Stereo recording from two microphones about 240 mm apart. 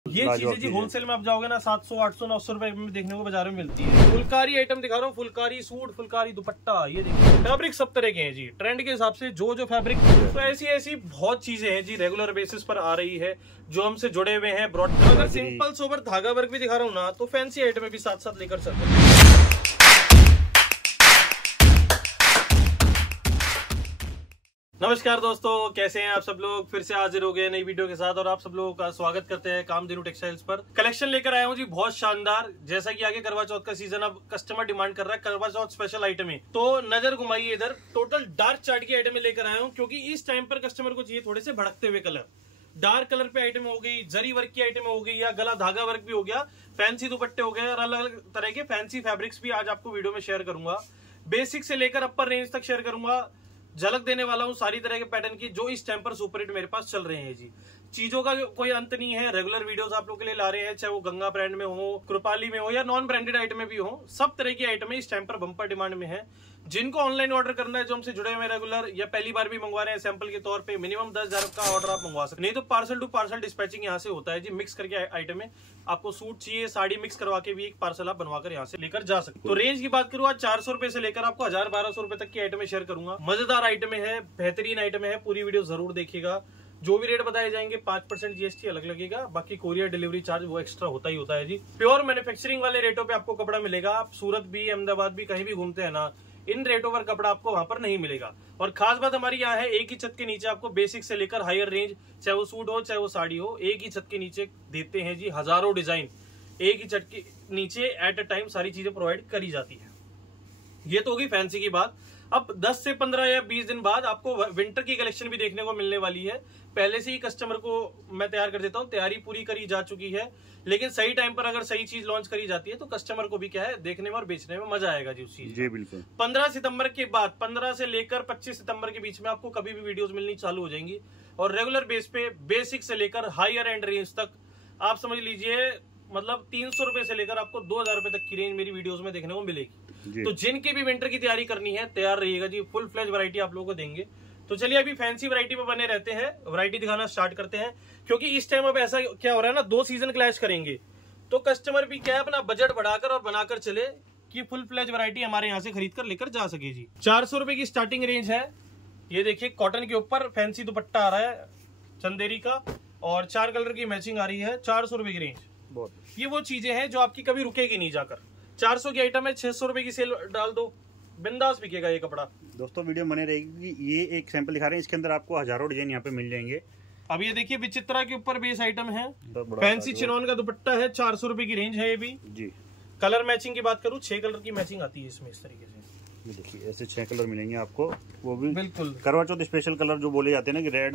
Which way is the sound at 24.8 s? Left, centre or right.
Centre.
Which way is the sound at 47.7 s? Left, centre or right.
Centre.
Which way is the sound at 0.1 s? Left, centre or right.
Centre.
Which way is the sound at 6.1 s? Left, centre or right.
Centre.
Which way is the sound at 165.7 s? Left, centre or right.
Centre.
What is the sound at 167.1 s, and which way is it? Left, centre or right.
Speech, centre.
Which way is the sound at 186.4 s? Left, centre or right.
Centre.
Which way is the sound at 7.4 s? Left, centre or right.
Centre.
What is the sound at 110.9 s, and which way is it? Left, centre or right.
A man's voice, centre.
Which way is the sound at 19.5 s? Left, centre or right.
Centre.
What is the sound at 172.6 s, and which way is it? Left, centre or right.
Speech, centre.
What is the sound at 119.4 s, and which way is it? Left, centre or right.
A man's voice, centre.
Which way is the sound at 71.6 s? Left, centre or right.
Centre.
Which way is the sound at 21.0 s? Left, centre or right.
Centre.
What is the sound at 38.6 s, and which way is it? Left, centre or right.
Speech, right.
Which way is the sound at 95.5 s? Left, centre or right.
Centre.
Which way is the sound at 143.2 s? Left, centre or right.
Centre.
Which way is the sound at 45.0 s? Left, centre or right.
Centre.